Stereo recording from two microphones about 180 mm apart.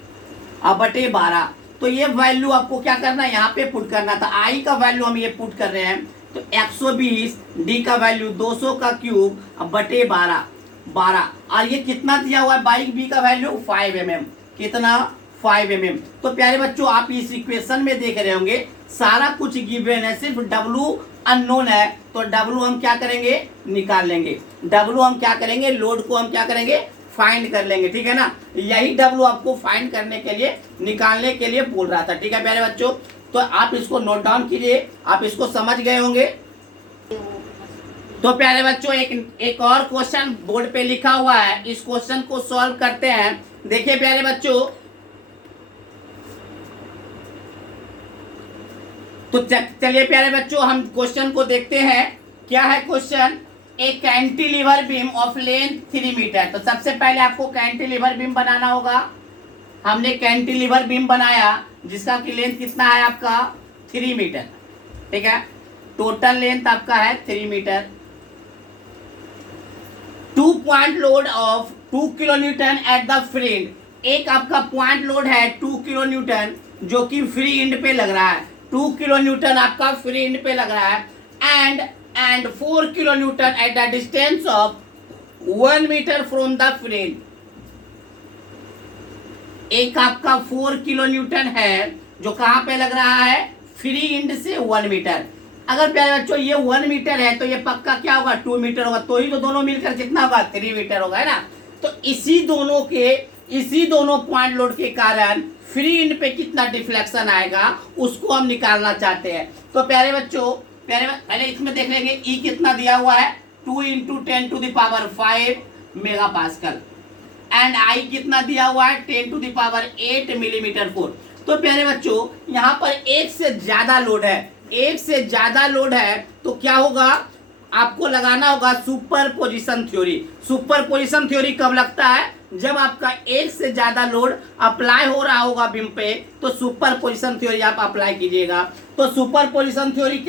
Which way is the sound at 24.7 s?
15° right (ahead or behind).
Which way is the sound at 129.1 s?
5° right (ahead or behind).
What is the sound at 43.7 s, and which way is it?
Speech, 20° right (ahead or behind).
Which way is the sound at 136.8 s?
15° right (ahead or behind).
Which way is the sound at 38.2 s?
5° right (ahead or behind).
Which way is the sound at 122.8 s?
25° right (ahead or behind).